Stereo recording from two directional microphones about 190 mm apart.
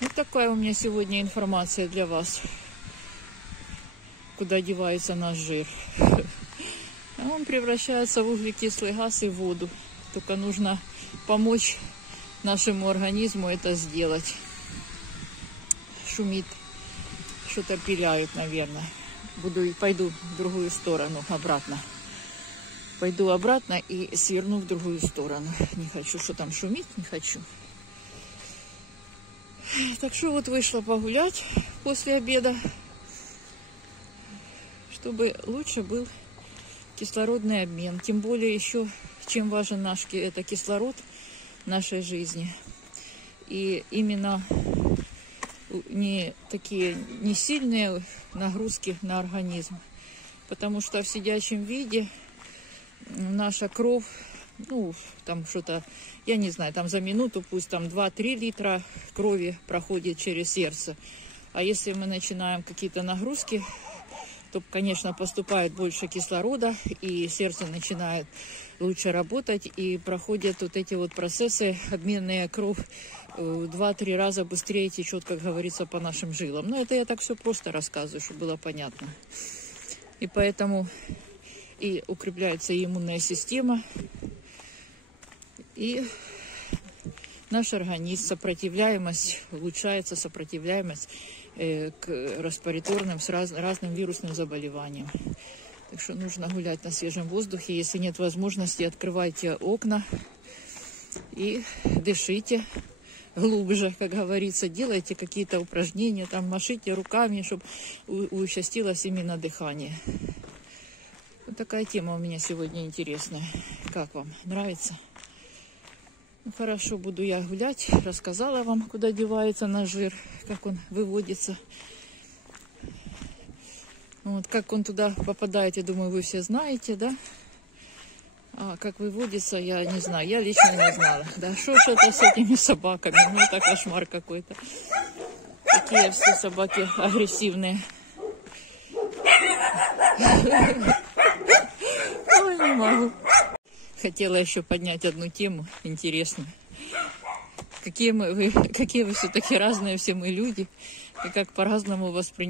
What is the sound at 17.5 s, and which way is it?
Speech, 45° right (ahead or behind).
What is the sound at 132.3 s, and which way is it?
Speech, 40° right (ahead or behind).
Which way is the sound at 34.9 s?
45° right (ahead or behind).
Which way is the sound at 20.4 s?
40° right (ahead or behind).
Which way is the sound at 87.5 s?
45° right (ahead or behind).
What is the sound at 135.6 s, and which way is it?
Dog, 50° right (ahead or behind).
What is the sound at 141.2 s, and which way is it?
Dog, 55° right (ahead or behind).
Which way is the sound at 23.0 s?
30° right (ahead or behind).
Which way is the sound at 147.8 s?
50° right (ahead or behind).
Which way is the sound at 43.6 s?
45° right (ahead or behind).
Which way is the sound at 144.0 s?
40° right (ahead or behind).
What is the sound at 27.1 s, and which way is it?
Speech, 20° right (ahead or behind).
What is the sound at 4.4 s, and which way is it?
Speech, 45° right (ahead or behind).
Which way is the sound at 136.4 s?
30° right (ahead or behind).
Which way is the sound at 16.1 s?
45° right (ahead or behind).